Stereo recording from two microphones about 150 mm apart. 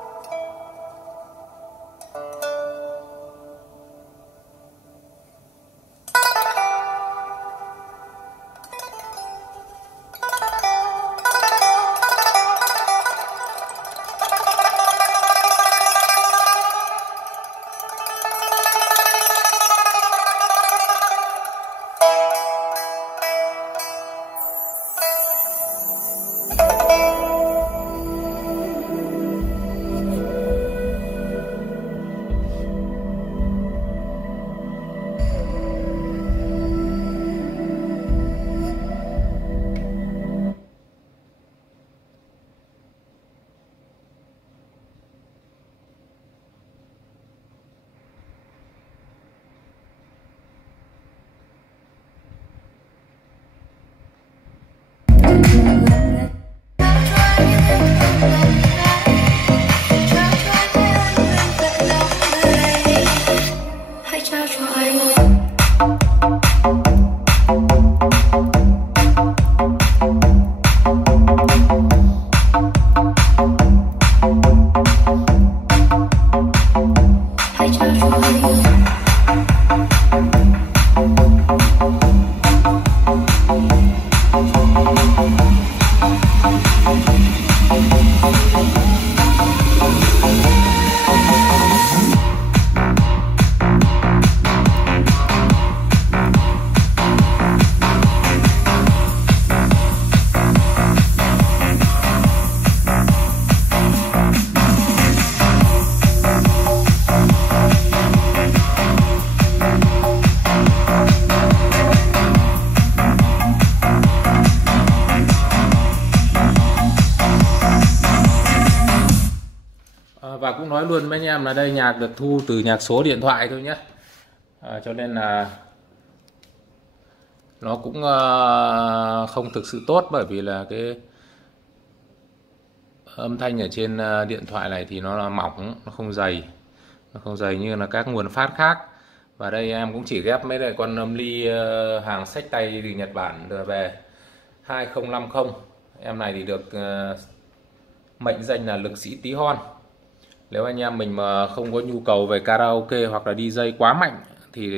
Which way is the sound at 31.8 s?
5° right (ahead or behind).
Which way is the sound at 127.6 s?
Centre (ahead or behind).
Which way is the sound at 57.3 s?
30° left (ahead or behind).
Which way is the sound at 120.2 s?
25° left (ahead or behind).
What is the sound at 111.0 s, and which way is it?
Music, 10° left (ahead or behind).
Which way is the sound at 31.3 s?
10° right (ahead or behind).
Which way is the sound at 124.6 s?
10° left (ahead or behind).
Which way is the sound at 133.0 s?
5° left (ahead or behind).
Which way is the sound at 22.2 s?
15° left (ahead or behind).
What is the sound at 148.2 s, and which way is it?
Speech, 15° right (ahead or behind).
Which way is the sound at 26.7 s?
5° right (ahead or behind).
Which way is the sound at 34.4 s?
10° right (ahead or behind).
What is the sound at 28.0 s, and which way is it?
Music, 10° left (ahead or behind).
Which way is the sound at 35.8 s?
30° right (ahead or behind).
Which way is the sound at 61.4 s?
Centre (ahead or behind).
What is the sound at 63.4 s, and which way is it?
Music, 15° left (ahead or behind).